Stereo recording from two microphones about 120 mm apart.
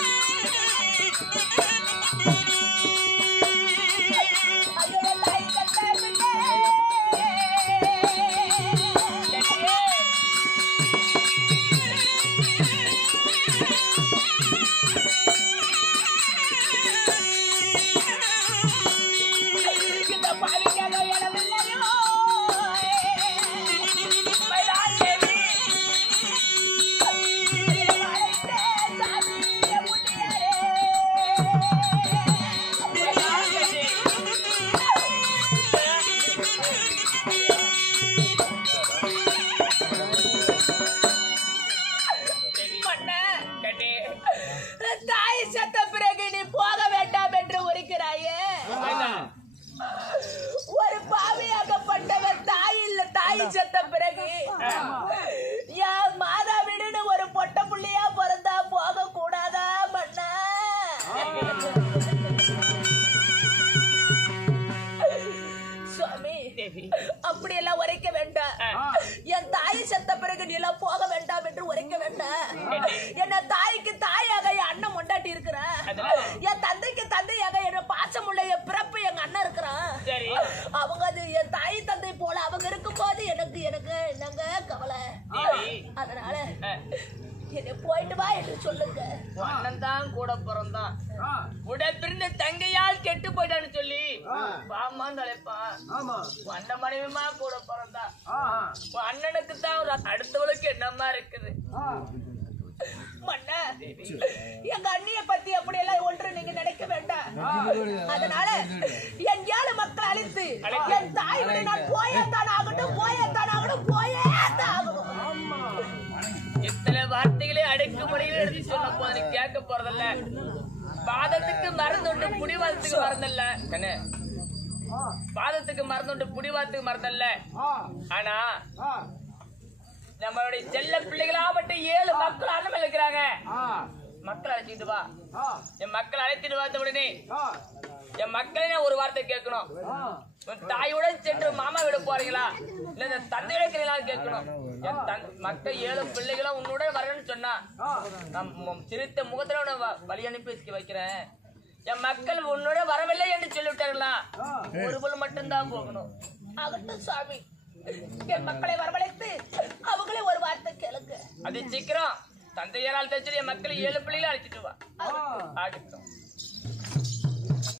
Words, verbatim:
பாதத்துக்கு மறந்துட்டு புடிவாத்துக்கு மறந்தல்ல. ஆனா நம்மளுடைய செல்ல பிள்ளைகளா மட்டும் ஏழு மக்கள் அண்ணன் இருக்கிறாங்க. மக்கள் அழைச்சிட்டு வா, என் மக்கள் அழைத்துட்டு பார்த்த உடனே என் மக்களே ஒரு வார்த்தை கேட்கணும். தாயுடன் சென்று மாமா விட போறீங்களா இல்ல தந்தையோட கேட்கணும். என் மக்கள் ஏழு பிள்ளைகளும் உன்னுடன் வரணும்னு சொன்னா நம் சிரித்த முகத்துல வழி அனுப்பி வைக்கிறேன். என் மக்கள் உன்னோட வரவில்லை என்று சொல்லிவிட்டார்களா ஒரு பொருள் மட்டும்தான் போகணும். ஆகட்டும் சாமி, என் மக்களை வரவழைத்து அவங்களே ஒரு வார்த்தை கேளுங்க. அது சீக்கிரம் தந்தையாரால் தச்சு என் மக்களை ஏழு பிள்ளைகளை அழைச்சிட்டு வா. ஆகட்டும்.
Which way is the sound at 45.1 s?
10° left (ahead or behind).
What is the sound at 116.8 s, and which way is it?
Music, 5° right (ahead or behind).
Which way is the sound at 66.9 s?
15° right (ahead or behind).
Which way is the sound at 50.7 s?
30° right (ahead or behind).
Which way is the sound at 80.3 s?
15° right (ahead or behind).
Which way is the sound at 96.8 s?
5° right (ahead or behind).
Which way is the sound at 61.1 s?
15° left (ahead or behind).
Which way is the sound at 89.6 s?
Centre (ahead or behind).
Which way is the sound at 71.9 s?
15° right (ahead or behind).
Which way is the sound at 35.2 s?
15° left (ahead or behind).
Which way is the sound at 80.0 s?
Centre (ahead or behind).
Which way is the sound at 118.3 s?
10° right (ahead or behind).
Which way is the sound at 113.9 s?
20° left (ahead or behind).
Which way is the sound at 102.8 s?
20° left (ahead or behind).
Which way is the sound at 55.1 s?
20° right (ahead or behind).